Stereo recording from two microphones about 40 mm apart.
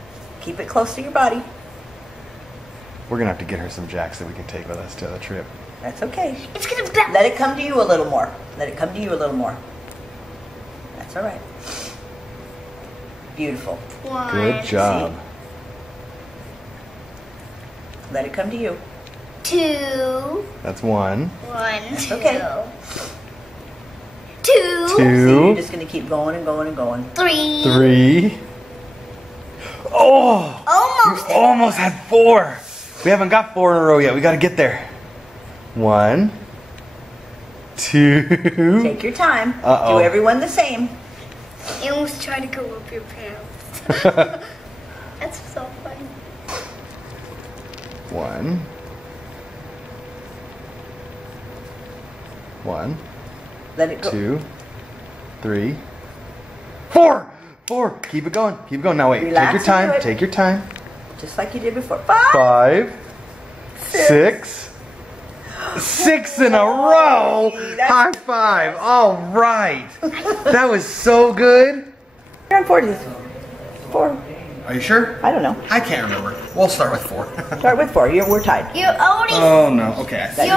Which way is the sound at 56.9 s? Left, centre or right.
Right.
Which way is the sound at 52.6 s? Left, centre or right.
Centre.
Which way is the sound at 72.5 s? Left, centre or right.
Centre.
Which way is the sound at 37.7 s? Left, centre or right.
Centre.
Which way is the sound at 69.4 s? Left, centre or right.
Right.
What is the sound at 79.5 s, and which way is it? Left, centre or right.
A woman's voice, centre.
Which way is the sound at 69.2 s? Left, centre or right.
Centre.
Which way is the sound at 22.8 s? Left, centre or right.
Centre.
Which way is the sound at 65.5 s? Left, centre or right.
Right.